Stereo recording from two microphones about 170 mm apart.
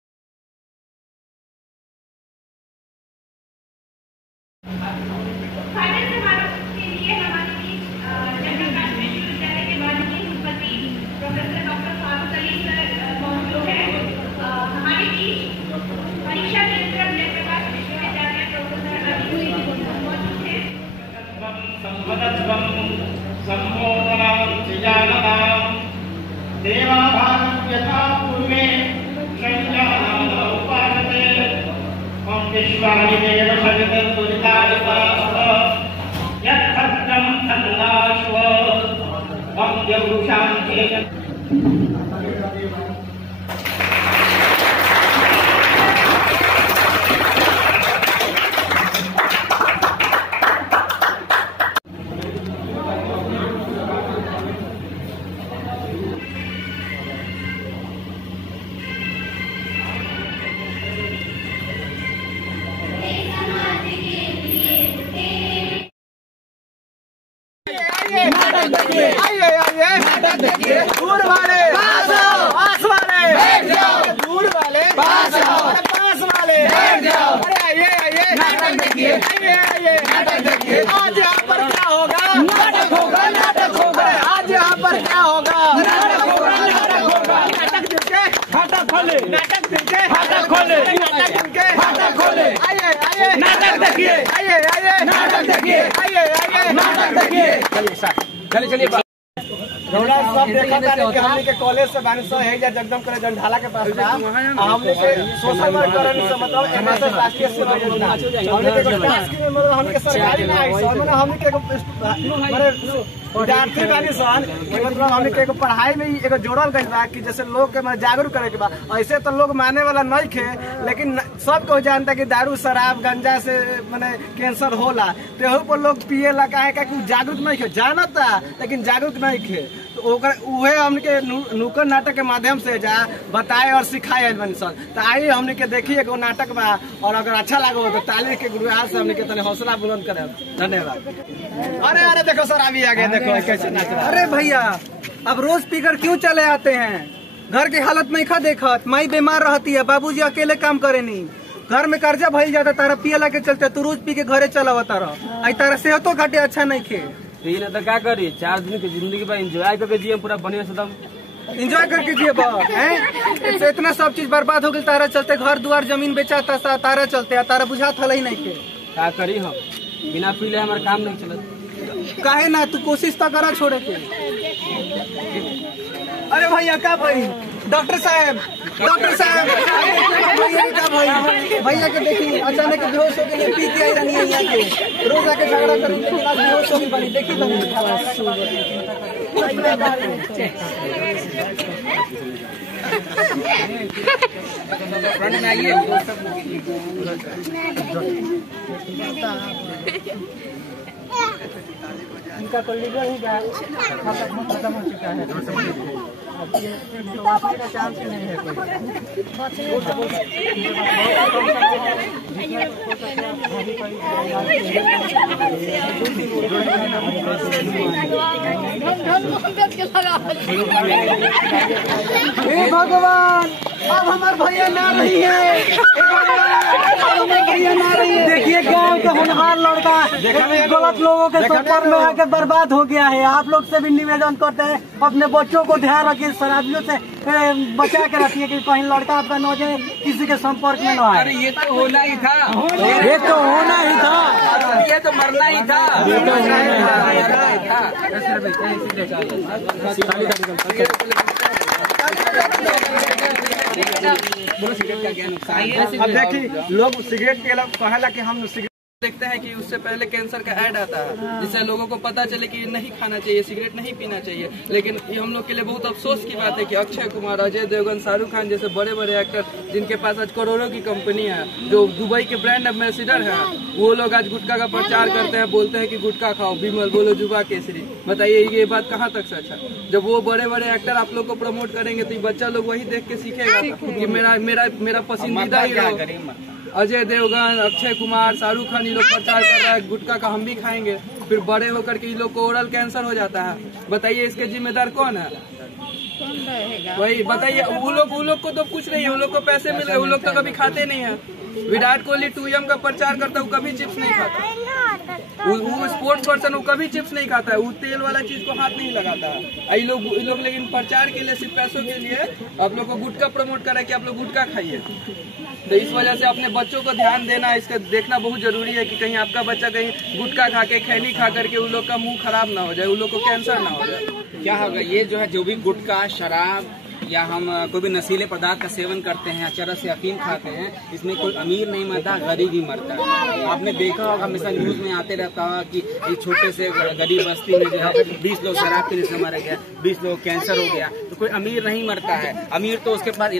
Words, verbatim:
Final समारोह के लिए हमारे बीच जनरल काश्मीर विश्वविद्यालय के माननीय कुलपति professor doctor Farooq Ali sir मौजूद हैं। हमारे बीच परीक्षा नियंत्रक जयप्रकाश विश्वविद्यालय प्रोफेसर अली मौजूद हैं। संवदत्वं सम्मोहनं चिजानतां देवाभागं यथा पूर्वे संजानां उपासते ओम विश्वानि देव सवितं दुरितादिपासः यत्भद्रं तन्नाश्व ओम देवशां तेन आइए आइए नाटक देखिए। दूर वाले पास आओ, पास वाले बैठ जाओ, दूर वाले पास आओ, पास वाले बैठ जाओ। अरे आइए आइए नाटक देखिए, आइए आइए नाटक देखिए। आज यहाँ पर क्या होगा? नाटक होगा, नाटक होगा। आज यहाँ पर क्या होगा? नाटक होगा, नाटक होगा। नाटक जिनके खाता खोले, नाटक जिनके खाता खोले, नाटक जिनके खाता खोले। आइए आइए नाटक देखिए, आइए आइए नाटक देखिए, आइए आइए नाटक देखिए। चलिए सर, चलिए चलिए रोला सब देखा था कि हमने के कॉलेज से बानिसो है या जगदम कॉलेज जंडाला के पास था। हमने के सोशल वर्क करने से मतलब एमएसएस राष्ट्रीय सेवा योजना हमने के क्लास की मतलब हमने के सरकारी ना है सर मतलब हमने के माने विद्यार्थी बानिसन मतलब हमने के पढ़ाई में एगो जोड़ल गइल बा कि जैसे लोग के जागरूक करे के बा। ऐसे तो लोग माने वाला नहीं खे, लेकिन सब को जानता कि दारू शराब गंजा से माने कैंसर होला, तेहू पर लोग पिएला काहे का जागरूक नहीं खे, जानता लेकिन जागरूक नहीं खे। तो उहे हमने नुक्कड़ नाटक के माध्यम से जा बताए और सिखाए सर। तो आइए हमने के देखिए एगो नाटक बा और अगर अच्छा लागो तो ताली के गुरुहार से हमने के तने हौसला बुलंद करे। धन्यवाद। अरे अरे देखो सर अभी आगे देखो कैसे नाच रहा। अरे भैया अब रोज पीकर क्यों चले आते हैं? घर की हालत नहीं खा देखत, माई बीमार रहती है, बाबूजी अकेले काम करे नहीं, घर में कर्जा भइल जाता, तारा पियला के चलते तू रोज पी के घरे चला तारा आई तारा सेहतो घाटे अच्छा नहीं खे। तो तो क्या करी चार दिन की जिंदगी पर एंजॉय करके जिये पूरा बढ़िया से एंजॉय करके जिये बा। इतना सब चीज बर्बाद हो गई तारा चलते, घर द्वार जमीन बेचाता सा तारा चलते, तारा बुझा था ही नहीं के। क्या करी हम बिना पीले हमारा काम नहीं चलता। काहे ना तू कोशिश तो करा छोड़े के। अरे भैया का भाई डॉक्टर साहब डॉक्टर साहब भैया का भाई भैया के देखी अचानक बेहोश हो गए पी के आई नहीं यहाँ के रोज आके झगड़ा करी बेहोश हो गई देखी फ्रंट में आइए इनका तो लीवर ही खत्म हो चुका है का चांस नहीं है हे भगवान अब हमारे भैया ना रही है भैया ना रही है। देखिए गाँव का होनहार लड़का गलत लोगों के चक्कर में आके बर्बाद हो गया है। आप लोग से भी निवेदन करते हैं अपने बच्चों को ध्यान रखिए, शराबियों से बचा के रखिए कि कहीं लड़का आपका न जाए किसी के संपर्क में न आए। अरे ये तो होना ही था, ये तो होना ही था, ये तो मरना ही था। अब देखिए लोग सिगरेट के कहला कि हम सिगरेट देखते हैं कि उससे पहले कैंसर का ऐड आता है जिससे लोगों को पता चले कि नहीं खाना चाहिए, सिगरेट नहीं पीना चाहिए। लेकिन ये हम लोग के लिए बहुत अफसोस की बात है कि अक्षय कुमार, अजय देवगन, शाहरुख खान जैसे बड़े बड़े एक्टर जिनके पास आज करोड़ों की कंपनी है, जो दुबई के ब्रांड एम्बेसडर हैं, वो लोग आज गुटखा का प्रचार करते हैं, बोलते हैं कि गुटखा खाओ, विमल बोलो जुबा केसरी। बताइए ये बात कहाँ तक सच है? जब वो बड़े बड़े एक्टर आप लोग को प्रमोट करेंगे तो बच्चा लोग वही देख के सीखेगा कि मेरा मेरा मेरा पसंदीदा हीरो अजय देवगन, अक्षय कुमार, शाहरुख खान ये लोग प्रचार कर रहा है गुटखा का, हम भी खाएंगे, फिर बड़े होकर के ये लोग को ओरल कैंसर हो जाता है। बताइए इसके जिम्मेदार कौन है? वही बताइए। वो लोग वो लोग को तो कुछ नहीं है, वो लोग को पैसे मिल गए, वो लोग तो कभी खाते नहीं है। विराट कोहली टू एम का प्रचार करता है, वो कभी चिप्स नहीं खाता। वो स्पोर्ट्स पर्सन, वो कभी चिप्स नहीं खाता है, वो तेल वाला चीज को हाथ नहीं लगाता है। ये लोग लोग लेकिन प्रचार के लिए, सिर्फ पैसों के लिए आप लोग को गुटखा प्रमोट कर रहा है कि आप लोग गुटखा खाइए। तो इस वजह से अपने बच्चों को ध्यान देना, इसका देखना बहुत जरूरी है कि कहीं आपका बच्चा कहीं गुटखा खा के, खैनी खा करके उन लोग का मुंह खराब ना हो जाए, उन लोग को कैंसर ना हो जाए। क्या होगा ये जो है, जो भी गुटखा, शराब या हम कोई भी नशीले पदार्थ का सेवन करते हैं, चरस से अफीम खाते हैं, इसमें कोई अमीर नहीं मरता, गरीब ही मरता है। आपने देखा होगा हमेशा न्यूज में आते रहता होगा कि एक छोटे से गरीब बस्ती में जो है बीस लोग शराब पीने से मर गया, बीस लोग कैंसर हो गया। तो कोई अमीर नहीं मरता है, अमीर तो उसके पास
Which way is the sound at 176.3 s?
5° left (ahead or behind).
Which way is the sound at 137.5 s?
20° left (ahead or behind).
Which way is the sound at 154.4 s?
Centre (ahead or behind).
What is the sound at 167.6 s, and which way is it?
A man's voice, 15° left (ahead or behind).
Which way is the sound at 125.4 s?
15° left (ahead or behind).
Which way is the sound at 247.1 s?
40° left (ahead or behind).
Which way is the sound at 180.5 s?
25° left (ahead or behind).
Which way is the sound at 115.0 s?
15° left (ahead or behind).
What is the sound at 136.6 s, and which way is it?
Speech, 15° left (ahead or behind).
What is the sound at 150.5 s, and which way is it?
Speech, centre (ahead or behind).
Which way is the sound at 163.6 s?
5° right (ahead or behind).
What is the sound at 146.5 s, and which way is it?
Speech, 5° right (ahead or behind).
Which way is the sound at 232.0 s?
15° right (ahead or behind).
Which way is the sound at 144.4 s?
5° left (ahead or behind).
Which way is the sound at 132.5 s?
Centre (ahead or behind).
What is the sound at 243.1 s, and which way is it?
Speech, 15° right (ahead or behind).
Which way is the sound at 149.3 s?
15° left (ahead or behind).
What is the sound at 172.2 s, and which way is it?
A man's voice, 25° left (ahead or behind).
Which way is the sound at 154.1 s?
10° left (ahead or behind).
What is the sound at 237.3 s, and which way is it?
Speech, centre (ahead or behind).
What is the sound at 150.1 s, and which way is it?
Speech, 10° left (ahead or behind).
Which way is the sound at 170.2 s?
25° left (ahead or behind).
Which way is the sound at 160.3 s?
5° right (ahead or behind).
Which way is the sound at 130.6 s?
Centre (ahead or behind).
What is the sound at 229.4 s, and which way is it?
A man's voice, 10° left (ahead or behind).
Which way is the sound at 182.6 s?
20° left (ahead or behind).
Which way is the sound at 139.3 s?
30° left (ahead or behind).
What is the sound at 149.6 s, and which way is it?
Speech, centre (ahead or behind).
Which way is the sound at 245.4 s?
30° left (ahead or behind).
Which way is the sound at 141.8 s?
45° left (ahead or behind).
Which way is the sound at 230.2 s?
35° left (ahead or behind).